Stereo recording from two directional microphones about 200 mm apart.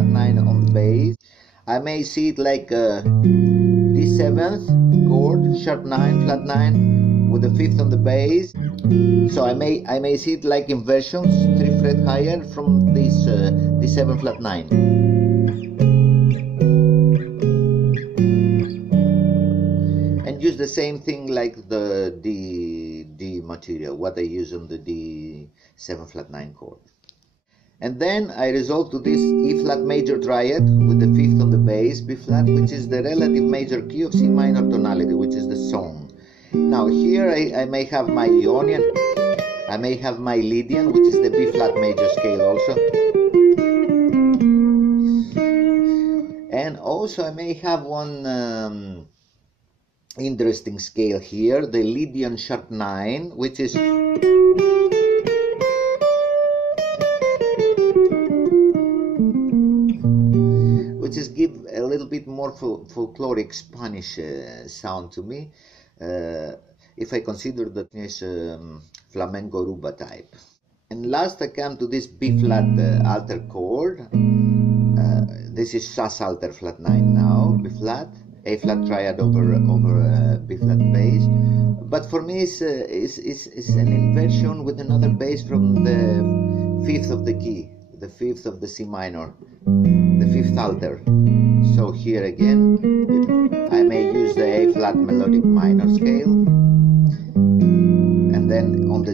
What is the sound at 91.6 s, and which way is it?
Speech, 5° left (ahead or behind).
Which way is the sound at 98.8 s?
Centre (ahead or behind).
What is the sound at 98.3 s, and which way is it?
Music, 5° left (ahead or behind).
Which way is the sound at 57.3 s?
45° right (ahead or behind).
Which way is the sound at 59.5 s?
45° right (ahead or behind).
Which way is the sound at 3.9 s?
5° left (ahead or behind).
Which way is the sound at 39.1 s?
50° right (ahead or behind).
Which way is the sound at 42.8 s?
45° right (ahead or behind).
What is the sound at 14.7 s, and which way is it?
Music, 40° right (ahead or behind).